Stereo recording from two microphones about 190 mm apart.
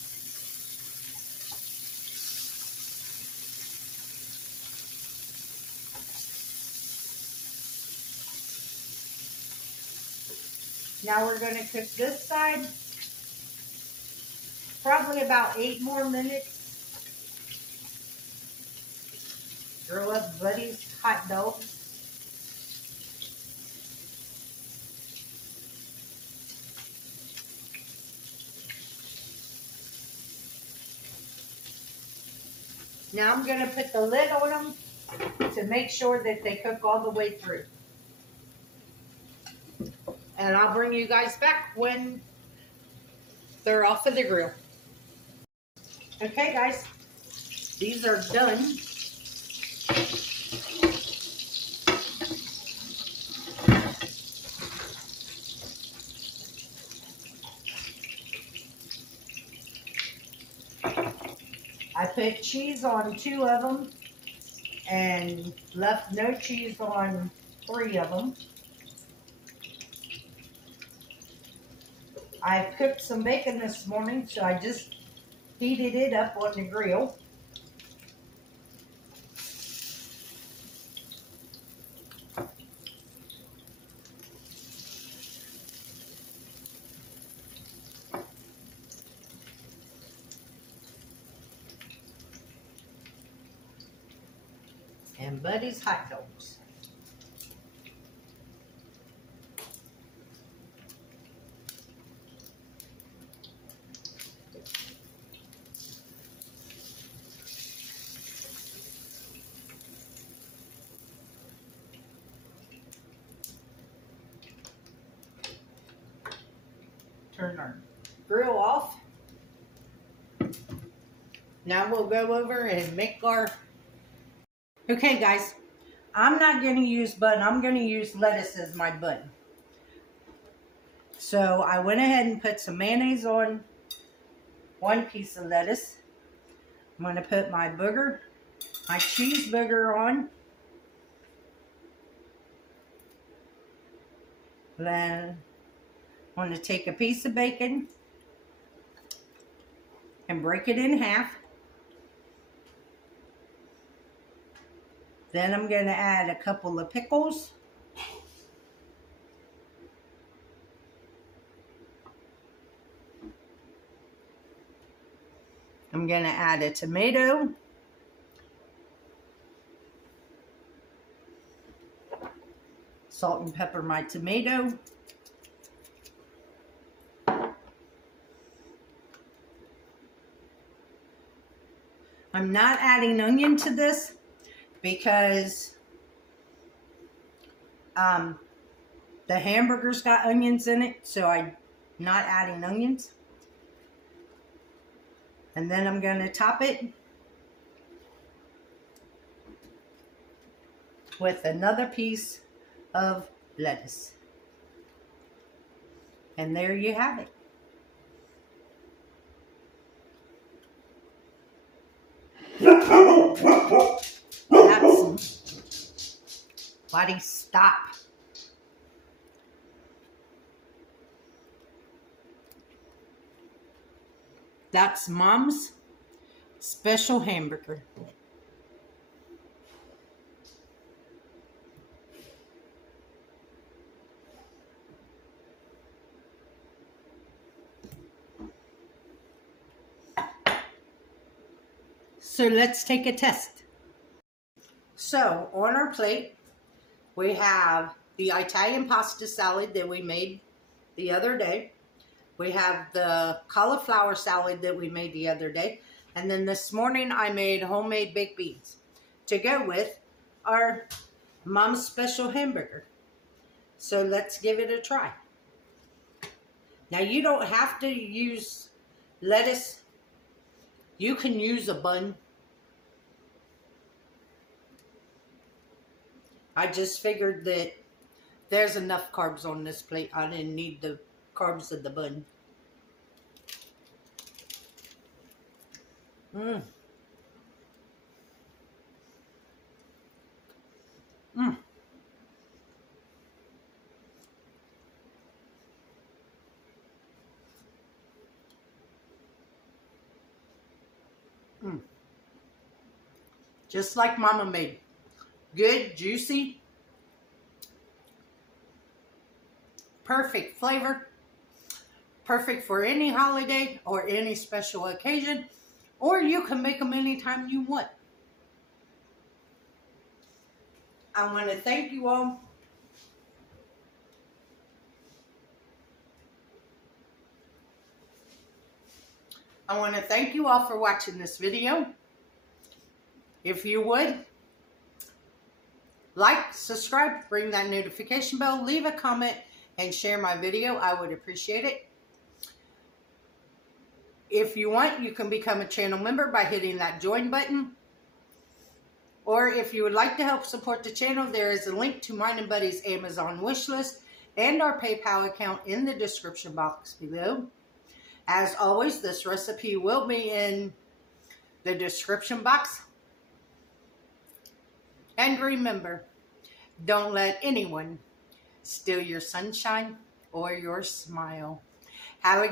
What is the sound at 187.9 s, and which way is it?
Speech, 25° left (ahead or behind).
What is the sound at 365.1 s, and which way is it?
Speech, 10° left (ahead or behind).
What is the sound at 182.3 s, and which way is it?
Speech, 30° left (ahead or behind).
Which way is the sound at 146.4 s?
35° left (ahead or behind).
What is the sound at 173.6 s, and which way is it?
Speech, 30° left (ahead or behind).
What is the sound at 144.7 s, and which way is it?
Speech, 25° left (ahead or behind).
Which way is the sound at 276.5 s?
30° left (ahead or behind).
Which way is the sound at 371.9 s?
15° left (ahead or behind).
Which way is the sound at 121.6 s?
35° right (ahead or behind).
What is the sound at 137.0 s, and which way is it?
Speech, 25° left (ahead or behind).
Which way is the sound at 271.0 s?
25° left (ahead or behind).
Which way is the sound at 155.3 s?
35° left (ahead or behind).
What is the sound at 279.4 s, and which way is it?
Speech, 20° left (ahead or behind).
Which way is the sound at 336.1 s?
15° left (ahead or behind).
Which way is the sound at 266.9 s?
30° left (ahead or behind).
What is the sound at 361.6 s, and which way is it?
Speech, 15° left (ahead or behind).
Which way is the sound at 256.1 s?
20° left (ahead or behind).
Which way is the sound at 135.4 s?
20° left (ahead or behind).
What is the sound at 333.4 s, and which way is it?
Speech, 20° left (ahead or behind).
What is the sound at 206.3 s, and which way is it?
Speech, 30° left (ahead or behind).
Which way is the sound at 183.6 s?
35° left (ahead or behind).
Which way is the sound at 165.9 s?
30° left (ahead or behind).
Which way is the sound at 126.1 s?
25° left (ahead or behind).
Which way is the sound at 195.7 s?
35° left (ahead or behind).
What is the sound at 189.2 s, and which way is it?
Speech, 30° left (ahead or behind).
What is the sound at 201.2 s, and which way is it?
Speech, 15° left (ahead or behind).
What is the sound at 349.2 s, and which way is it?
Speech, 15° left (ahead or behind).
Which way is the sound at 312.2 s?
10° left (ahead or behind).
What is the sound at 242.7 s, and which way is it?
A woman's voice, 35° left (ahead or behind).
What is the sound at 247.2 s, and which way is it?
Speech, 25° left (ahead or behind).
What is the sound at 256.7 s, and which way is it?
Speech, 10° left (ahead or behind).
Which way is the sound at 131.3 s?
25° left (ahead or behind).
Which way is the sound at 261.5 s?
30° left (ahead or behind).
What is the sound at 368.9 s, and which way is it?
Speech, 10° left (ahead or behind).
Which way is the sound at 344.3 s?
15° left (ahead or behind).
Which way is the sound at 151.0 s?
30° left (ahead or behind).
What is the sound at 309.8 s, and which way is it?
A woman's voice, 15° left (ahead or behind).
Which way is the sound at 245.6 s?
25° left (ahead or behind).